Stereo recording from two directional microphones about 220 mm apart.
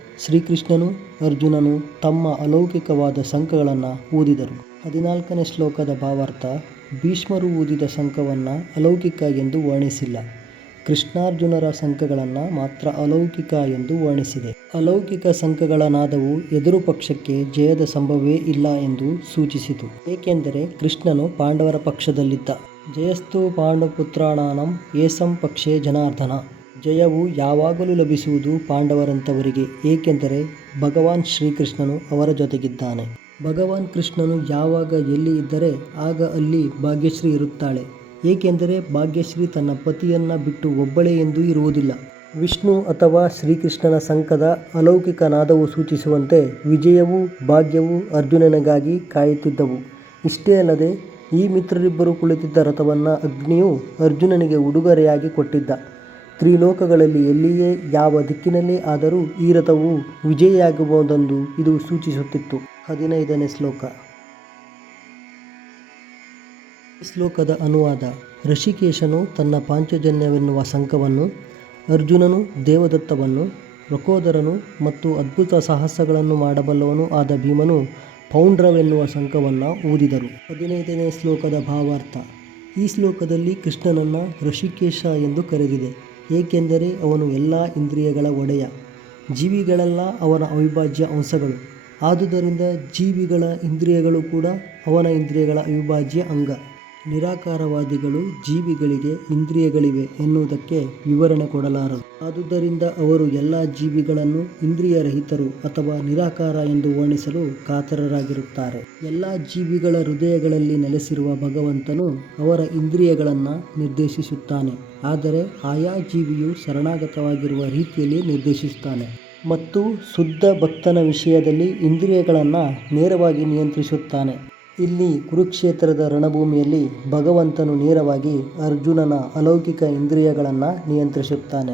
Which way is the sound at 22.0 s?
25° right (ahead or behind).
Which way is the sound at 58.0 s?
10° left (ahead or behind).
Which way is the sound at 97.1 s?
25° right (ahead or behind).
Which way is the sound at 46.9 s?
15° left (ahead or behind).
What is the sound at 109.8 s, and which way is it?
Speech, 20° right (ahead or behind).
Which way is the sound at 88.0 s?
30° right (ahead or behind).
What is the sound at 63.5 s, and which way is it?
Speech, centre (ahead or behind).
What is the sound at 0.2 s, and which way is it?
A man's voice, 20° right (ahead or behind).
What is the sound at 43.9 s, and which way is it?
Speech, 10° right (ahead or behind).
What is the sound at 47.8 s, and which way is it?
Speech, 10° right (ahead or behind).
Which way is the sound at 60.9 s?
15° left (ahead or behind).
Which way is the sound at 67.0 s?
35° right (ahead or behind).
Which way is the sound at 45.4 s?
15° left (ahead or behind).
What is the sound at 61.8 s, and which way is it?
Speech, 10° right (ahead or behind).